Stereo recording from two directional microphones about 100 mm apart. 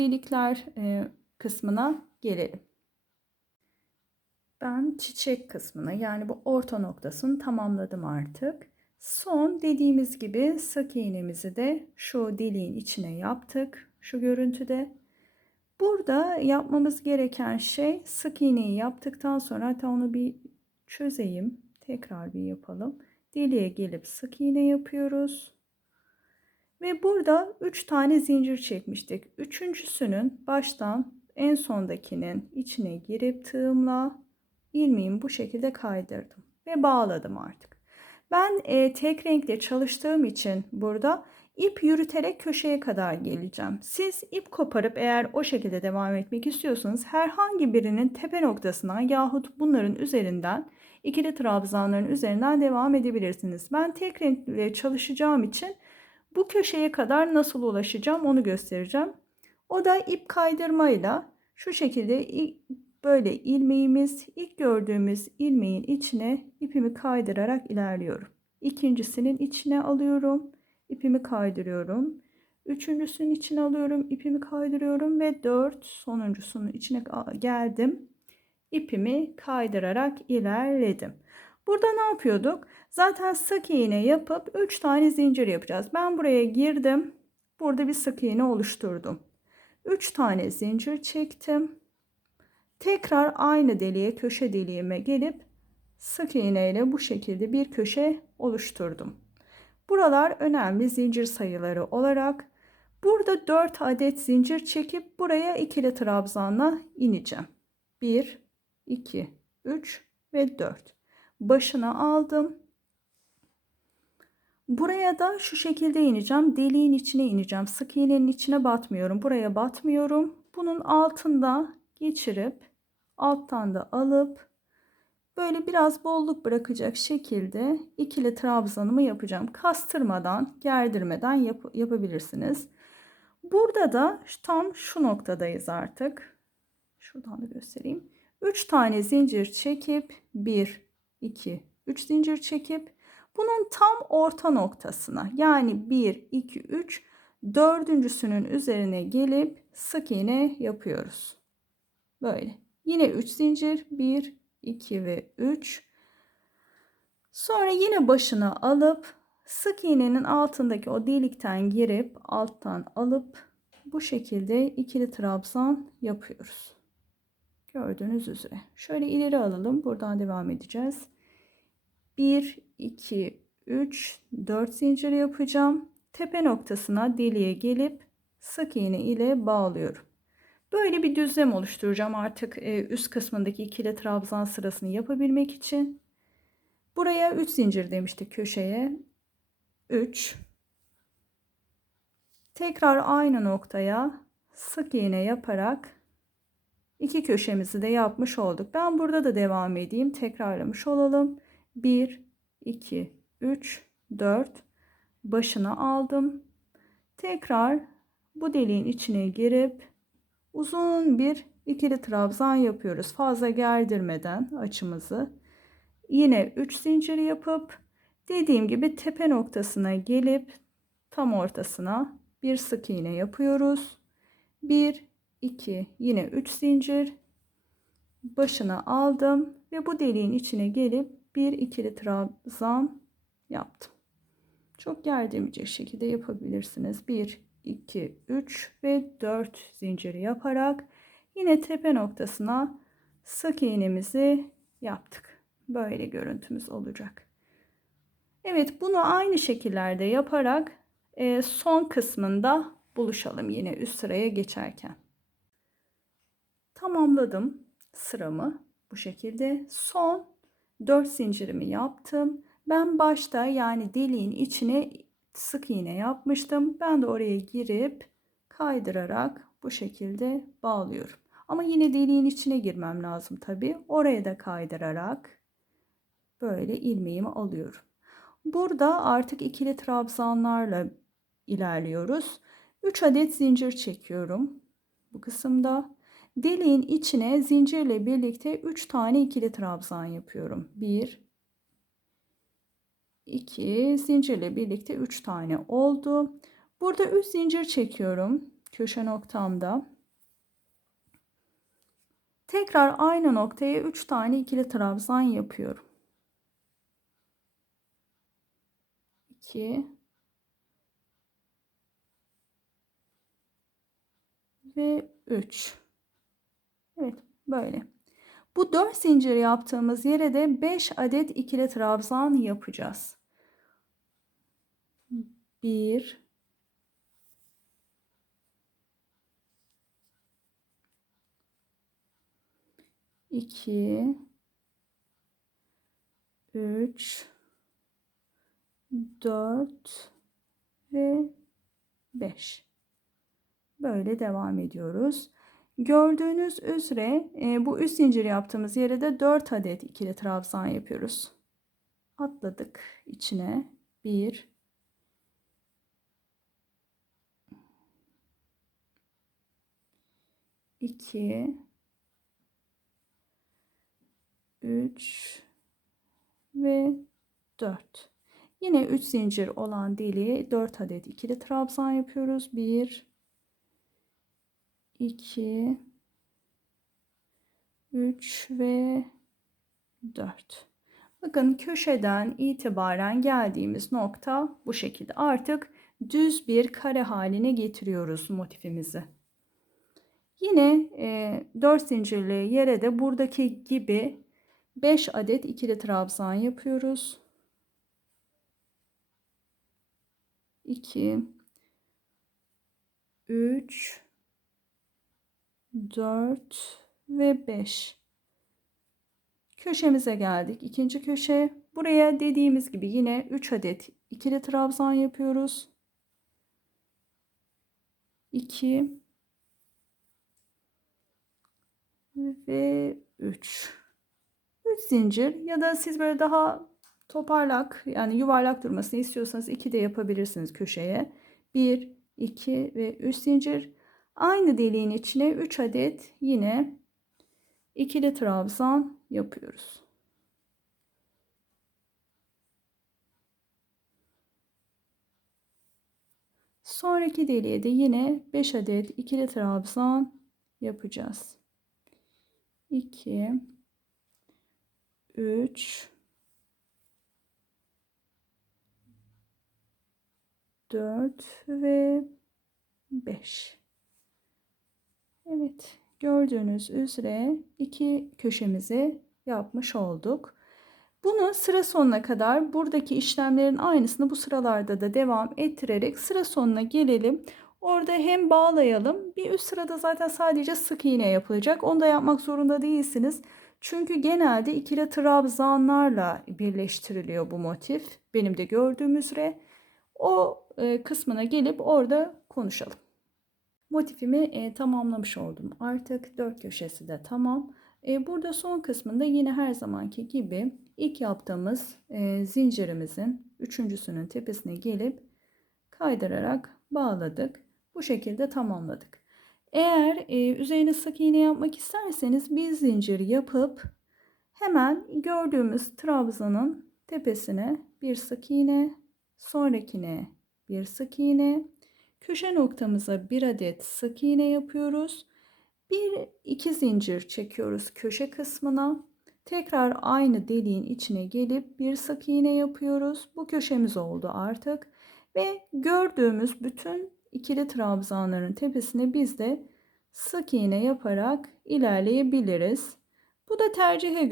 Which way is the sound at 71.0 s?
25° right (ahead or behind).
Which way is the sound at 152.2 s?
45° right (ahead or behind).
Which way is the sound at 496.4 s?
45° right (ahead or behind).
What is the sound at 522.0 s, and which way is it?
A woman's voice, 90° right.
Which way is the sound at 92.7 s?
35° right (ahead or behind).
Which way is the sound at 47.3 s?
20° right (ahead or behind).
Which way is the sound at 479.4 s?
35° right (ahead or behind).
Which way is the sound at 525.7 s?
40° right (ahead or behind).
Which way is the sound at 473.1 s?
45° right (ahead or behind).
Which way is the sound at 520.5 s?
35° right (ahead or behind).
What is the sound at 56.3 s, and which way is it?
A woman's voice, 15° right (ahead or behind).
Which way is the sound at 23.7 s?
20° right (ahead or behind).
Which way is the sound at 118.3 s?
25° right (ahead or behind).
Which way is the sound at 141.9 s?
30° right (ahead or behind).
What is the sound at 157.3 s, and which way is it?
A woman's voice, 35° right (ahead or behind).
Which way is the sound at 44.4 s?
15° right (ahead or behind).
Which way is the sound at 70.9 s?
25° right (ahead or behind).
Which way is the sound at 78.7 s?
15° right (ahead or behind).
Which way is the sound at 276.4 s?
30° right (ahead or behind).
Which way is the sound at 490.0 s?
45° right (ahead or behind).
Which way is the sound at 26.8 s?
20° right (ahead or behind).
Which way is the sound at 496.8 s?
40° right (ahead or behind).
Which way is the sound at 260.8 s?
20° right (ahead or behind).